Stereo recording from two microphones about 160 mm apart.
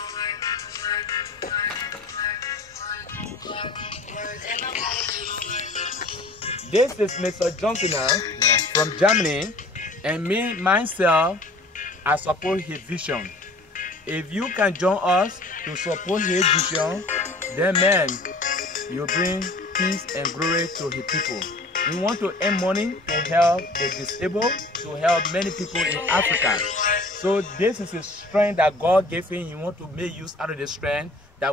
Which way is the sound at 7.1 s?
45° left (ahead or behind).